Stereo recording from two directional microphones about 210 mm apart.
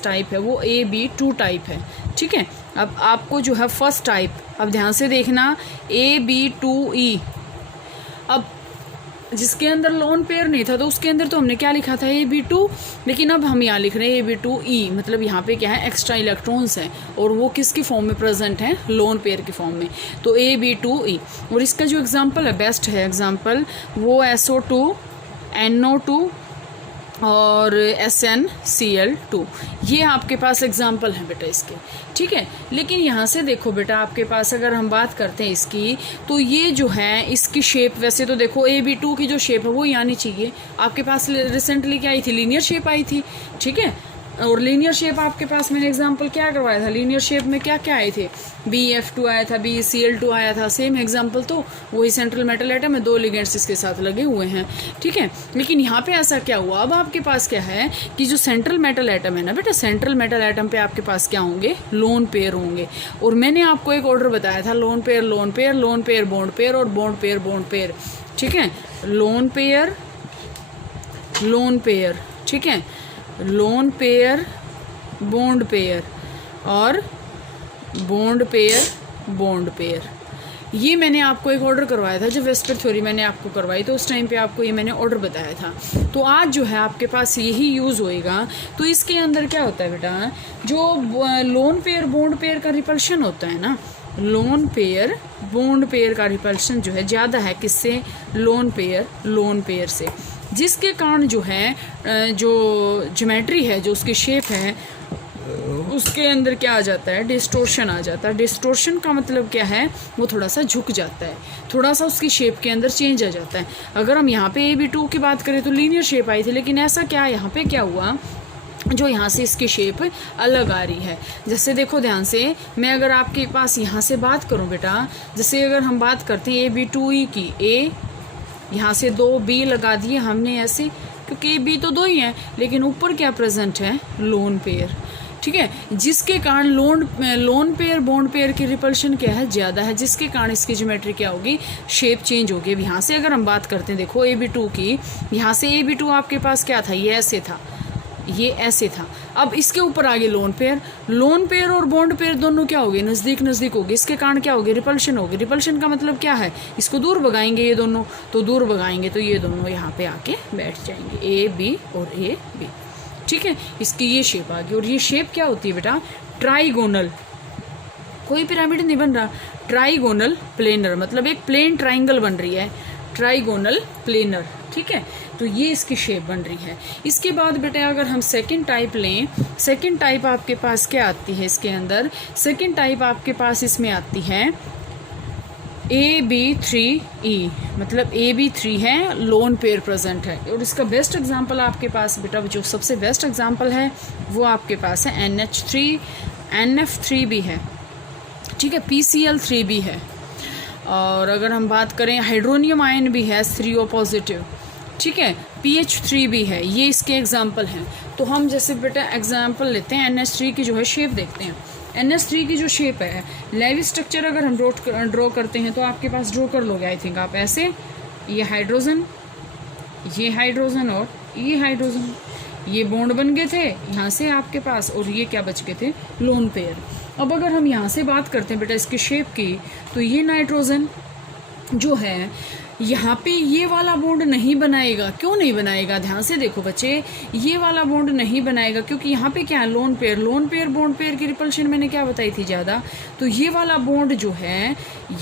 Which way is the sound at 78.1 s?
55° left (ahead or behind).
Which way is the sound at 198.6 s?
55° left (ahead or behind).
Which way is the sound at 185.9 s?
55° left (ahead or behind).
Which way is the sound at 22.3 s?
50° left (ahead or behind).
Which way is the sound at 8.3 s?
50° left (ahead or behind).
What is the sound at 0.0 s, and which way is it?
Speech, 50° left (ahead or behind).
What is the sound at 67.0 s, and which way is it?
Speech, 50° left (ahead or behind).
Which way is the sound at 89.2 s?
50° left (ahead or behind).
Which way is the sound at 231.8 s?
45° left (ahead or behind).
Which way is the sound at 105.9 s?
55° left (ahead or behind).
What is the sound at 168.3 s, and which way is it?
A woman's voice, 55° left (ahead or behind).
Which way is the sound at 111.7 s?
50° left (ahead or behind).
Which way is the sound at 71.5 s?
55° left (ahead or behind).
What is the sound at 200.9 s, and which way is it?
Speech, 50° left (ahead or behind).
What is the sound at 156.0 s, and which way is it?
A woman's voice, 55° left (ahead or behind).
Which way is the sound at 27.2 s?
55° left (ahead or behind).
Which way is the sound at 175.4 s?
50° left (ahead or behind).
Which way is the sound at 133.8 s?
55° left (ahead or behind).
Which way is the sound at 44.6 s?
50° left (ahead or behind).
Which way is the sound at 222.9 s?
45° left (ahead or behind).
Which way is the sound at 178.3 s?
50° left (ahead or behind).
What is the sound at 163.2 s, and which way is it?
Speech, 55° left (ahead or behind).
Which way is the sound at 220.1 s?
45° left (ahead or behind).